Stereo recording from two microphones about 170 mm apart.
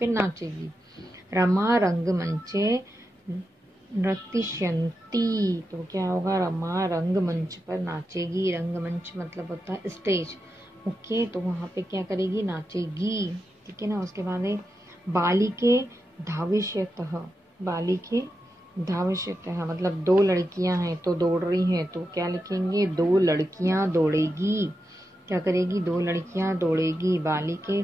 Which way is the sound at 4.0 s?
15° right (ahead or behind).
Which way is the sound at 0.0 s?
15° right (ahead or behind).